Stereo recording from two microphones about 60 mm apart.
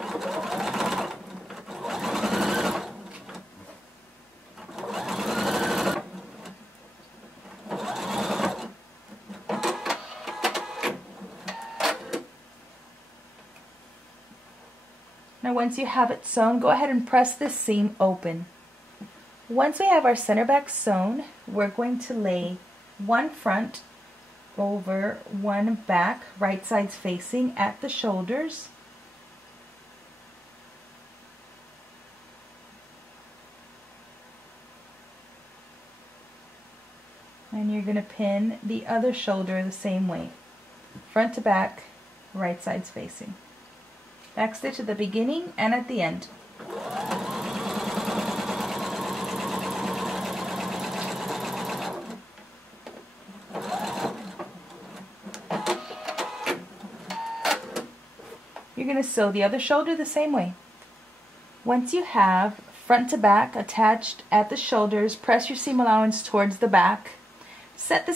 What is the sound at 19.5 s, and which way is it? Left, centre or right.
Speech, right.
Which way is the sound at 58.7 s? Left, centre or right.
Centre.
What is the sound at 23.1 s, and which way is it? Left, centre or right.
Speech, centre.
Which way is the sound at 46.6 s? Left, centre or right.
Centre.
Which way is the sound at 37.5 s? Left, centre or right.
Centre.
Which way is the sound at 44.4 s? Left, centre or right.
Centre.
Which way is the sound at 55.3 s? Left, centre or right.
Centre.